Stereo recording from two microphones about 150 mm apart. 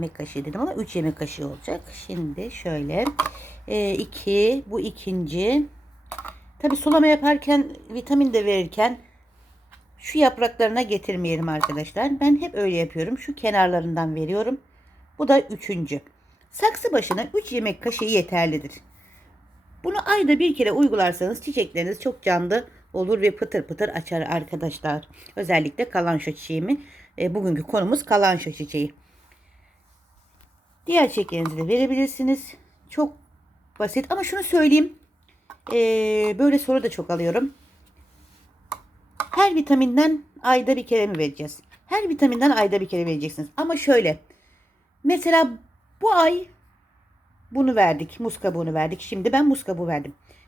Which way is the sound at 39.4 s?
5° left (ahead or behind).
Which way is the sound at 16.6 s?
10° left (ahead or behind).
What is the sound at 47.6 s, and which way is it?
A woman's voice, 10° left (ahead or behind).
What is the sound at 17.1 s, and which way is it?
Speech, 15° left (ahead or behind).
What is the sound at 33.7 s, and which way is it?
A woman's voice, 15° left (ahead or behind).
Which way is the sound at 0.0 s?
10° left (ahead or behind).